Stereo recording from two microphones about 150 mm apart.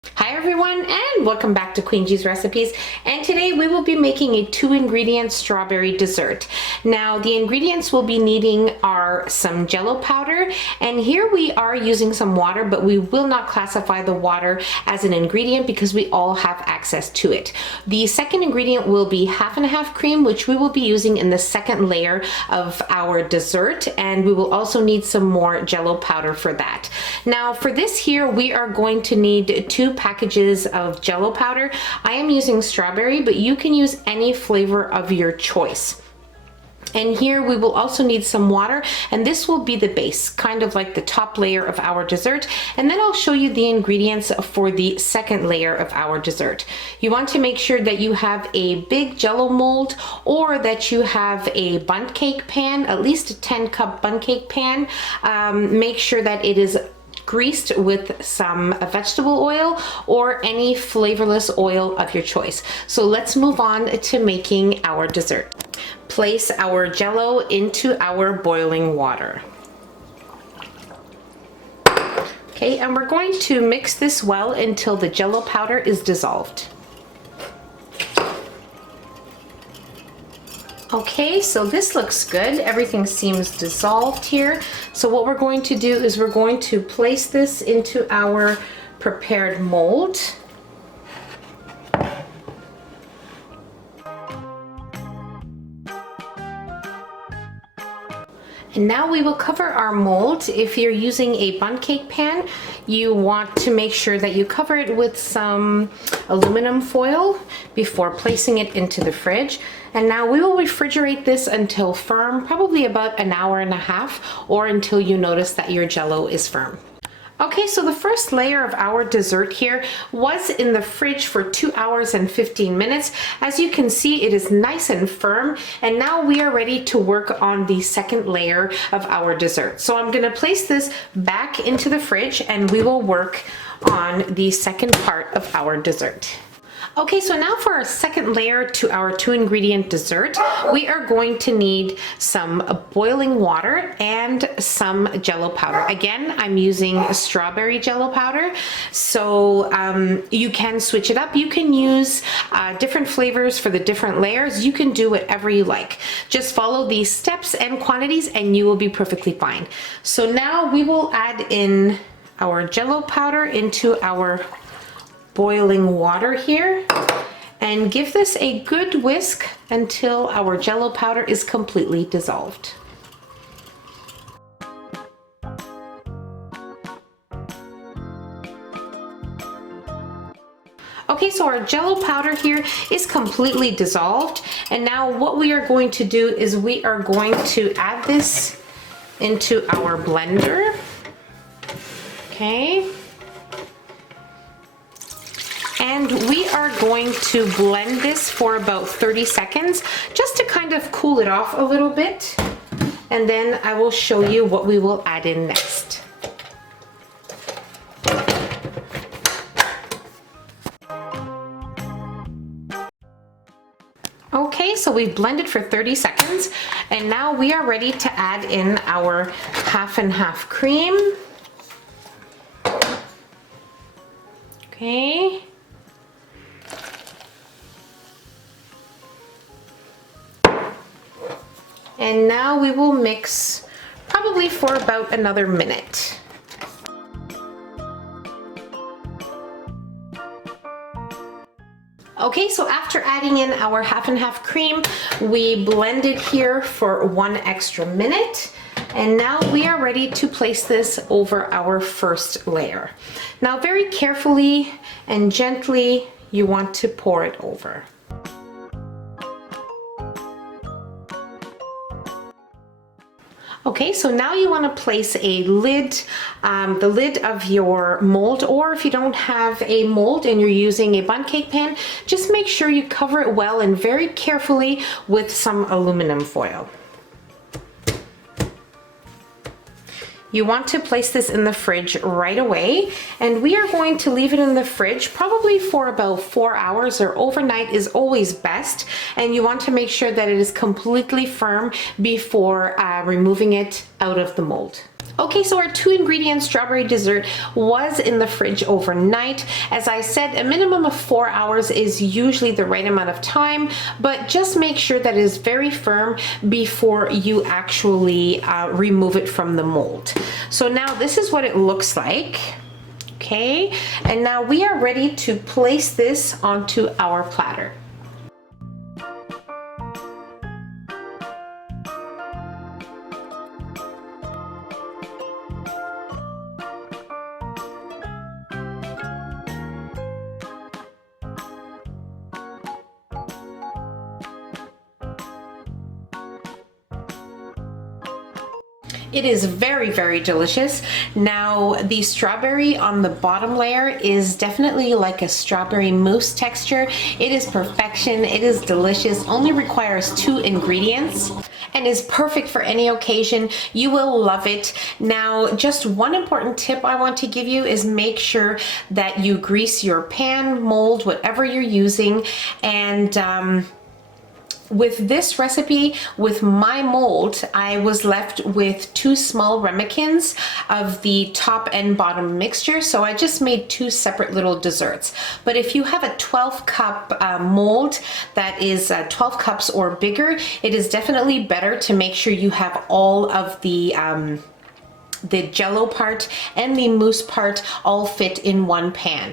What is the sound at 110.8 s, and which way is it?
A woman's voice, 30° right (ahead or behind).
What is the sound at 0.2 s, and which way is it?
A woman's voice, 30° right (ahead or behind).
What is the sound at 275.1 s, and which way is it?
Speech, 25° right (ahead or behind).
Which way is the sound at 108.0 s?
15° right (ahead or behind).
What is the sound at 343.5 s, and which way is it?
A woman's voice, 35° right (ahead or behind).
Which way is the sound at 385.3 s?
35° right (ahead or behind).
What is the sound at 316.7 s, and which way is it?
Speech, 35° right (ahead or behind).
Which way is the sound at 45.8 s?
35° right (ahead or behind).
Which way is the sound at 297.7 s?
30° right (ahead or behind).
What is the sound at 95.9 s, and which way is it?
Music, centre (ahead or behind).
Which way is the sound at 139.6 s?
30° right (ahead or behind).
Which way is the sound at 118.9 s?
35° right (ahead or behind).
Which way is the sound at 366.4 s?
40° right (ahead or behind).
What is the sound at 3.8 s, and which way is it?
A woman's voice, 30° right (ahead or behind).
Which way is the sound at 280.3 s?
15° right (ahead or behind).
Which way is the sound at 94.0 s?
Centre (ahead or behind).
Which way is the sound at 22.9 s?
35° right (ahead or behind).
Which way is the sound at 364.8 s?
35° right (ahead or behind).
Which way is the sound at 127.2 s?
30° right (ahead or behind).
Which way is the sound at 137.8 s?
35° right (ahead or behind).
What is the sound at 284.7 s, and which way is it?
Speech, 25° right (ahead or behind).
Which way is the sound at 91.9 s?
Centre (ahead or behind).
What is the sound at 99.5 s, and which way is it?
A woman's voice, 25° right (ahead or behind).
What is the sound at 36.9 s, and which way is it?
Speech, 35° right (ahead or behind).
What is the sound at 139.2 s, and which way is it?
Speech, 45° right (ahead or behind).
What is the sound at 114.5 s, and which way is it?
Speech, 35° right (ahead or behind).